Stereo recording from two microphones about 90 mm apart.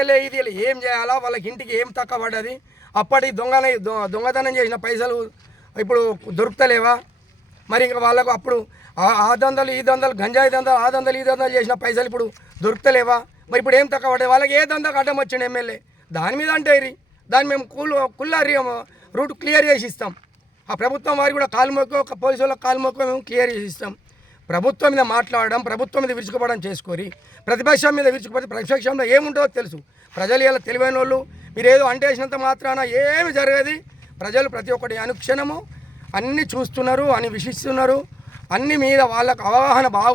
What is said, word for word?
ఇది ఏం చేయాలా, వాళ్ళకి ఇంటికి ఏం తక్కువ పడ్డది, అప్పటి దొంగ దొంగతనం చేసిన పైసలు ఇప్పుడు దొరుకుతలేవా, మరి ఇంకా వాళ్ళకు అప్పుడు ఆ దందలు ఈ దందలు గంజాయి దందలు ఆ దందలు ఈ దందలు చేసిన పైసలు ఇప్పుడు దొరుకుతలేవా, మరి ఇప్పుడు ఏం తక్కువ పడ్డది, వాళ్ళకి ఏ దందకు అడ్డం వచ్చిండు ఎమ్మెల్యే దాని మీద అంటే దాన్ని మేము కూల్ కుల్లా రూట్ క్లియర్ చేసి ఇస్తాం. ఆ ప్రభుత్వం వారికి కూడా కాలు మొక్కు ఒక పోలీసు వాళ్ళకి కాలు మొక్కు మేము క్లియర్ చేసి ఇస్తాం. ప్రభుత్వం మీద మాట్లాడడం, ప్రభుత్వం మీద విరుచుకుపడడం చేసుకోరి, ప్రతిపక్షం మీద విరుచుకుపడి ప్రతిపక్షంలో ఏముంటుందో తెలుసు. ప్రజలు ఇలా తెలివైన వాళ్ళు, మీరు ఏదో అంటేసినంత మాత్రాన ఏమి జరగదు. ప్రజలు ప్రతి ఒక్కటి అనుక్షణము అన్నీ చూస్తున్నారు, అని విషిస్తున్నారు, అన్ని మీద వాళ్ళకు అవగాహన బాగు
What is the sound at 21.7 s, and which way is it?
Speech, 15° left (ahead or behind).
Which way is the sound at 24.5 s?
20° left (ahead or behind).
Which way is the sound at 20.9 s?
30° left (ahead or behind).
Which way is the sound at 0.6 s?
30° left (ahead or behind).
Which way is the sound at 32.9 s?
5° left (ahead or behind).